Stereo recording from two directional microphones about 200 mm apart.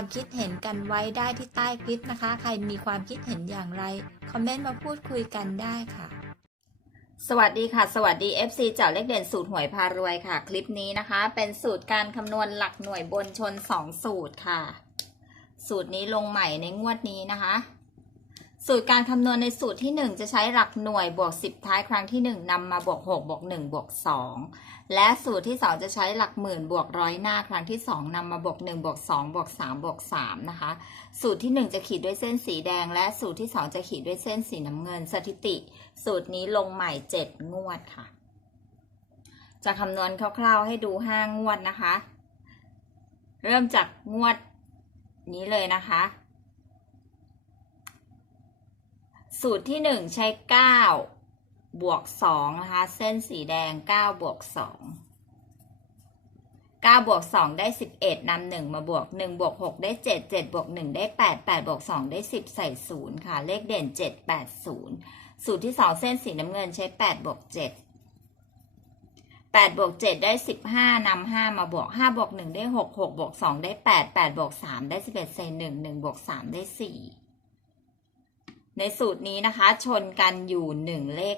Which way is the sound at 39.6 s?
25° left (ahead or behind).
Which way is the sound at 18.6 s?
25° left (ahead or behind).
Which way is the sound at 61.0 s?
35° left (ahead or behind).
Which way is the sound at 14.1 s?
15° left (ahead or behind).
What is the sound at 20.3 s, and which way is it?
A woman's voice, 20° left (ahead or behind).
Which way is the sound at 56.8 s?
35° left (ahead or behind).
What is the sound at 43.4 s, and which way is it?
Speech, 30° left (ahead or behind).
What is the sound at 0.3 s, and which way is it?
A woman's voice, 20° right (ahead or behind).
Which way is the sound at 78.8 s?
30° left (ahead or behind).